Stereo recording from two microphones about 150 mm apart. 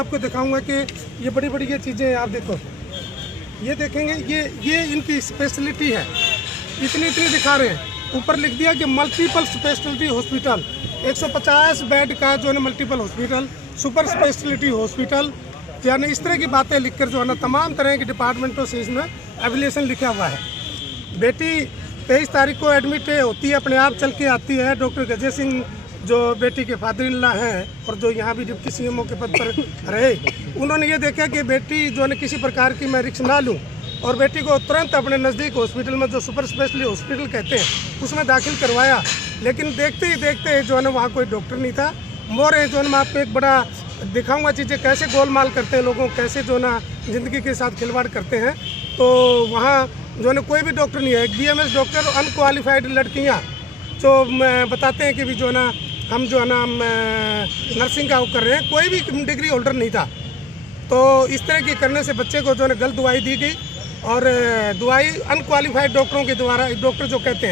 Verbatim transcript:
आपको दिखाऊंगा कि ये बड़ी बड़ी ये चीज़ें आप देखो, ये देखेंगे, ये ये इनकी स्पेशलिटी है, इतनी इतनी दिखा रहे हैं। ऊपर लिख दिया कि मल्टीपल स्पेशलिटी हॉस्पिटल, एक सौ पचास बेड का जो है ना multiple hospital, super speciality hospital, यानी इस तरह की बातें लिखकर जो है ना तमाम तरह के डिपार्टमेंटों से इसमें एफिलिएशन लिखा हुआ है। बेटी तेईस तारीख को एडमिट होती है, अपने आप चल के आती है। डॉक्टर गजय सिंह जो बेटी के फादर इन लॉ हैं और जो यहाँ भी डिप्टी सी एम ओ के पद पर रहे, उन्होंने ये देखा कि बेटी जो है किसी प्रकार की मैं रिस्क ना लूँ और बेटी को तुरंत अपने नज़दीक हॉस्पिटल में जो सुपर स्पेशलिटी हॉस्पिटल कहते हैं उसमें दाखिल करवाया। लेकिन देखते ही देखते जो है ना वहाँ कोई डॉक्टर नहीं था। मोर जो है मैं आपको एक बड़ा दिखाऊंगा चीज़ें कैसे गोलमाल करते हैं लोगों, कैसे जो ना ज़िंदगी के साथ खिलवाड़ करते हैं। तो वहाँ जो है ना कोई भी डॉक्टर नहीं है, एक B M S doctor, unqualified लड़कियाँ जो बताते हैं कि भी जो है ना हम जो है ना नर्सिंग का वो कर रहे हैं, कोई भी डिग्री होल्डर नहीं था। तो इस तरह की करने से बच्चे को जो है गलत दवाई दी गई और दवाई अनक्वालिफाइड डॉक्टरों के द्वारा, डॉक्टर जो कहते हैं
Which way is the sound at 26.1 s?
5° left (ahead or behind).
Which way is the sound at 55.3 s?
25° left (ahead or behind).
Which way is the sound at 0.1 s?
10° left (ahead or behind).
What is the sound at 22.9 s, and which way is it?
Speech, 15° left (ahead or behind).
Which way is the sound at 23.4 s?
5° left (ahead or behind).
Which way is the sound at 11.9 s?
30° left (ahead or behind).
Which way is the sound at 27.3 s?
20° left (ahead or behind).